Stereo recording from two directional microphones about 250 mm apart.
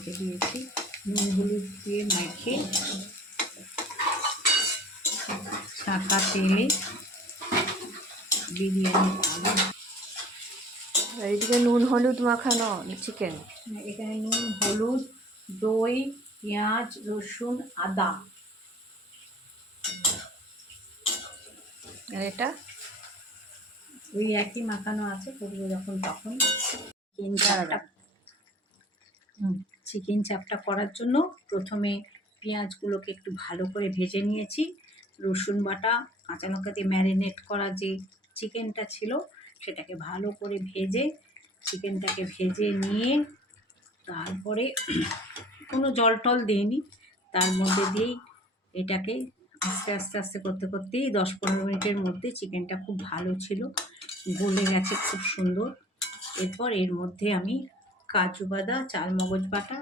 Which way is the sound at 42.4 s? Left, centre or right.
Left.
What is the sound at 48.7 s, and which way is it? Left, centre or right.
Speech, left.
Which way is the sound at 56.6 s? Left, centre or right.
Left.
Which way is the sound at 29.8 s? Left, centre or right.
Left.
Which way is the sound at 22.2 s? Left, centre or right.
Centre.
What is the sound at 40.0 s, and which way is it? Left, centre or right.
Speech, left.